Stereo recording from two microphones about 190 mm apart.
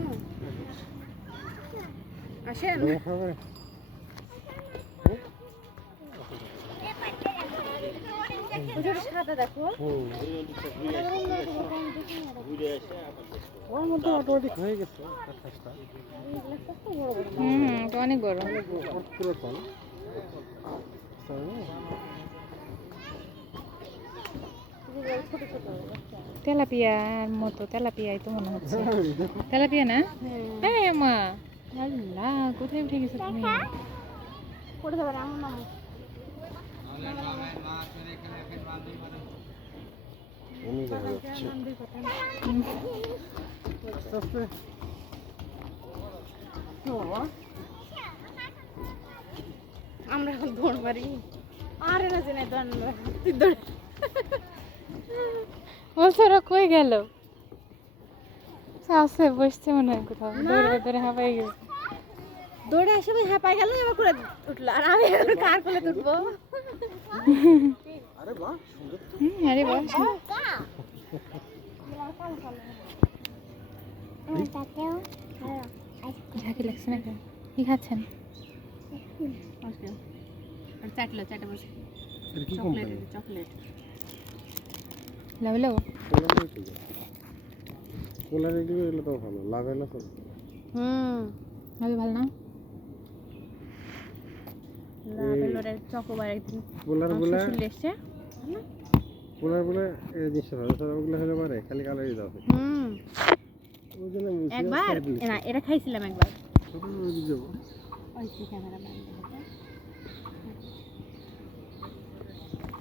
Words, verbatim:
عشان সাদা দেখো ওর মধ্যে অটোমেটিক হয়ে গেছে কাজটা হুম এটা অনেক বড় অনেক বড় পুরো কল তেলাপিয়ার মতো তেলাপিয়াই তো মনে হচ্ছে তেলাপিয়া না হ্যাঁ মা আল্লাহ কোথায় উঠে গেছো তুমি পড়ে যাবে আমার নাম উনি দেখা যাচ্ছে আস্তে আমরা এখন দৌড় মারি আরে না জেনে দৌড় ও সারা কই গেল সাসে বসছে মনে হয় কোথাও দৌড়ে দৌড়ে হাঁপাই গেছে দৌড়ে এসে হাঁপাই গেল এবার করে উঠলো আর আমি এখন কার কোলে উঠবো আরে বাহ সুন্দর হুম আরে বাহ ঝাঁকি লাগছে না কেন কি খাচ্ছেন আর চাটলো চাটে বসে চকলেট চকলেট লাভ লাভ কোলা রেডি করে দিলে তো ভালো লাগাই না তো হুম আগে ভালো না লাভেলোরের চকোবার একদিন কোলার বলে লেসছে কোলার বলে এই জিনিসটা ভালো সব ওগুলো হলে পারে খালি কালারই দাও হুম ওই জন্য একবার না এটা খাইছিলাম একবার ছোট দিয়ে দেব ওই ক্যামেরা ম্যান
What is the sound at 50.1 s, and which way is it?
Speech, 55° right (ahead or behind).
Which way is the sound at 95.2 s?
Centre (ahead or behind).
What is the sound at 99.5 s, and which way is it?
Speech, 40° left (ahead or behind).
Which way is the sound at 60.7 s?
5° right (ahead or behind).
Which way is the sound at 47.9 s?
5° left (ahead or behind).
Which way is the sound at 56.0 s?
5° right (ahead or behind).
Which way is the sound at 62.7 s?
85° right.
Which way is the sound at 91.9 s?
10° right (ahead or behind).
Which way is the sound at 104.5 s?
Centre (ahead or behind).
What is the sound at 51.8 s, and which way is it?
Speech, 70° right (ahead or behind).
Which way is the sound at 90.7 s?
5° left (ahead or behind).